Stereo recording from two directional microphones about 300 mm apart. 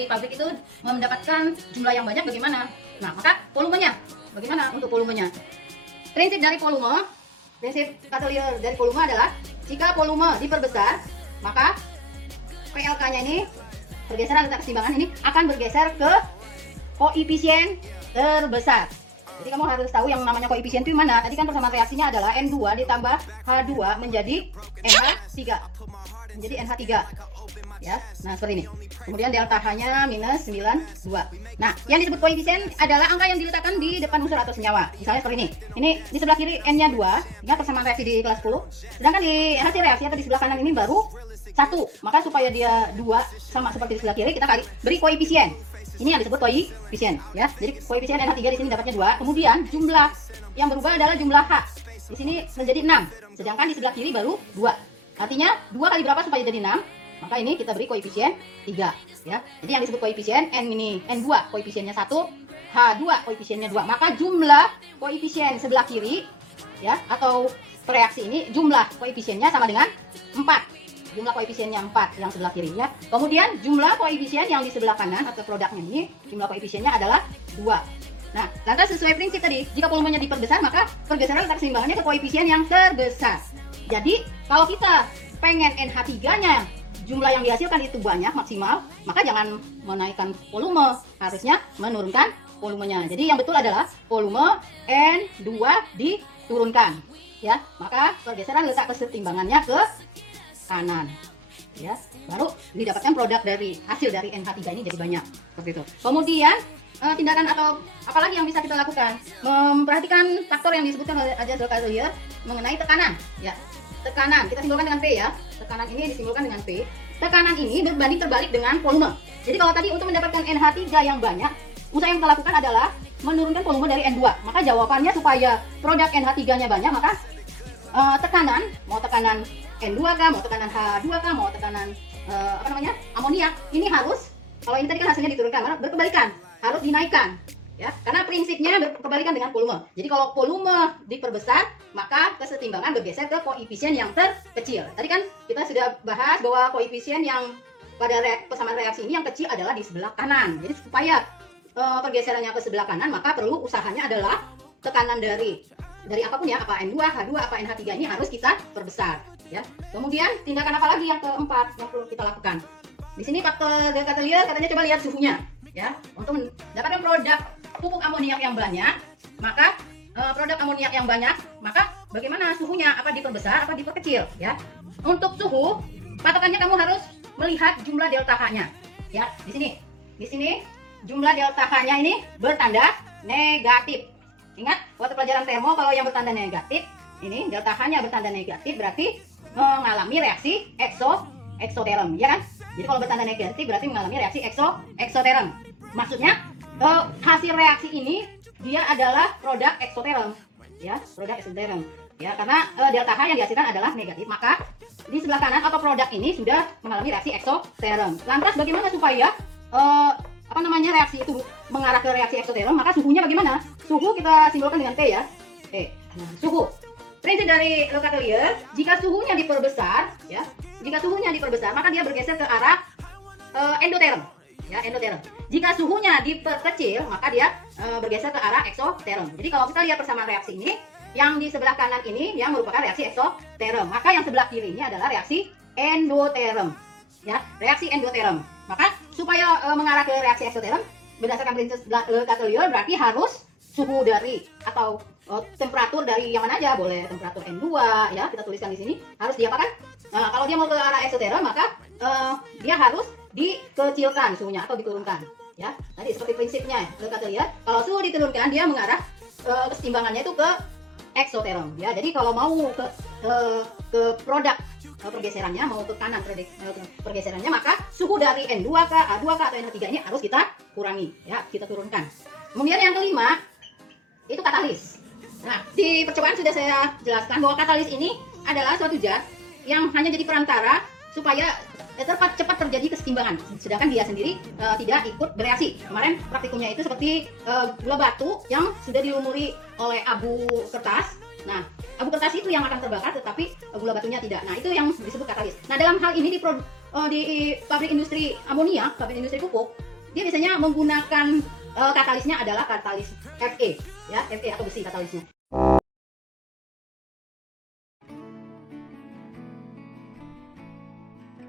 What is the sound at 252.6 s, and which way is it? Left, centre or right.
Speech, centre.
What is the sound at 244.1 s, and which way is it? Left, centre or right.
A woman's voice, centre.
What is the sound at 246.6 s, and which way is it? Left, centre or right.
A woman's voice, centre.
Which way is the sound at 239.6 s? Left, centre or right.
Centre.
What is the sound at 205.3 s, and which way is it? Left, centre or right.
A woman's voice, centre.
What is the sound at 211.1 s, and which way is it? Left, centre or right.
Speech, centre.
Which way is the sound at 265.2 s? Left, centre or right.
Centre.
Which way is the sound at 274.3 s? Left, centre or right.
Centre.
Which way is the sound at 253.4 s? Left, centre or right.
Centre.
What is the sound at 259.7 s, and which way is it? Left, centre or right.
A woman's voice, centre.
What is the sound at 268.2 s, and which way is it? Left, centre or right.
Speech, centre.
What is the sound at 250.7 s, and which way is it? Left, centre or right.
A woman's voice, centre.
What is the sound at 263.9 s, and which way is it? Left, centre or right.
Music, right.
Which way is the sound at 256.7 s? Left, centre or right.
Centre.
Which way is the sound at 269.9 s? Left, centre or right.
Right.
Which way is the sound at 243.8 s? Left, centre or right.
Centre.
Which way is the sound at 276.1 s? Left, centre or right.
Right.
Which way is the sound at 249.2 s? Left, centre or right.
Centre.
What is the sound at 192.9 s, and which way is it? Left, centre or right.
A woman's voice, right.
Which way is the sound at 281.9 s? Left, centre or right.
Right.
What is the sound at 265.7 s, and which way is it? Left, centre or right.
Speech, centre.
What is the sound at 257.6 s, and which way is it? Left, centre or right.
A woman's voice, centre.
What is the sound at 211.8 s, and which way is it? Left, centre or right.
A woman's voice, centre.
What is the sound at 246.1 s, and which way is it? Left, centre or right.
A woman's voice, centre.